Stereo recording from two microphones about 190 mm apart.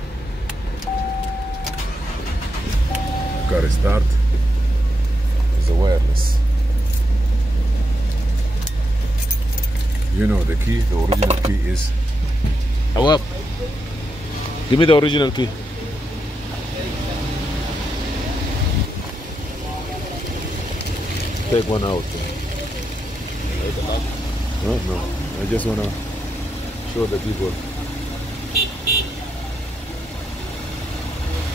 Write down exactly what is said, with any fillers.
Car start is a wireless. You know the key, the original key is Awab. Give me the original key. Take one out. No, no. I just wanna show the people.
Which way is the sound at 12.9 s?
20° left (ahead or behind).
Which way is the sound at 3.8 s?
10° right (ahead or behind).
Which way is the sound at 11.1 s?
35° right (ahead or behind).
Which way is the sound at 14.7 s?
25° left (ahead or behind).